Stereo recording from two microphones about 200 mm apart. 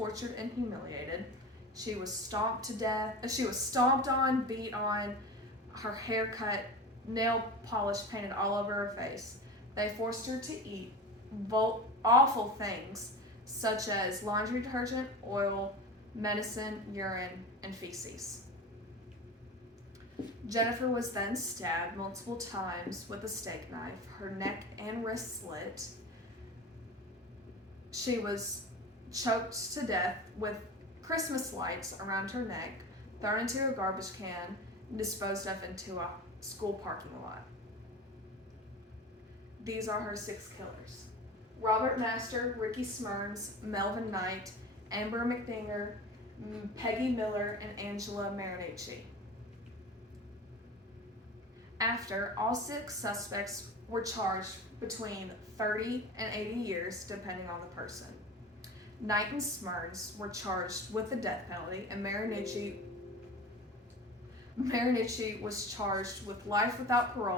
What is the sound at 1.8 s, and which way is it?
A woman's voice, 20° right (ahead or behind).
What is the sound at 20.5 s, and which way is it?
A woman's voice, 20° right (ahead or behind).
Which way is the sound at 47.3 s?
15° right (ahead or behind).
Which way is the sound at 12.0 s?
15° right (ahead or behind).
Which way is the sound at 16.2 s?
15° right (ahead or behind).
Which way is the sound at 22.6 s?
15° right (ahead or behind).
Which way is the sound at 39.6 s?
15° right (ahead or behind).